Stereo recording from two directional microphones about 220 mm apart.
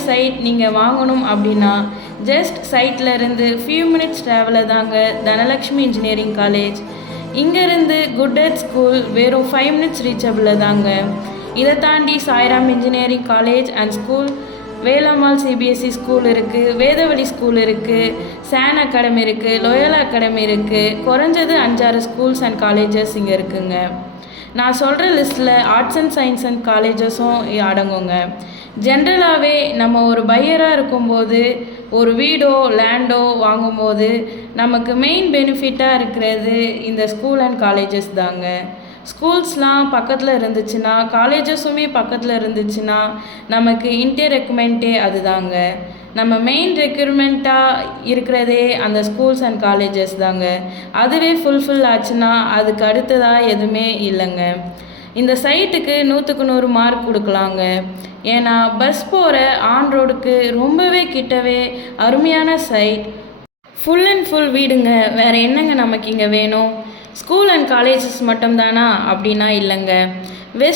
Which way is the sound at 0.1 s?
50° left (ahead or behind).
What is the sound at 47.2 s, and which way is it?
A woman's voice, 50° left (ahead or behind).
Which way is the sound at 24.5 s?
50° left (ahead or behind).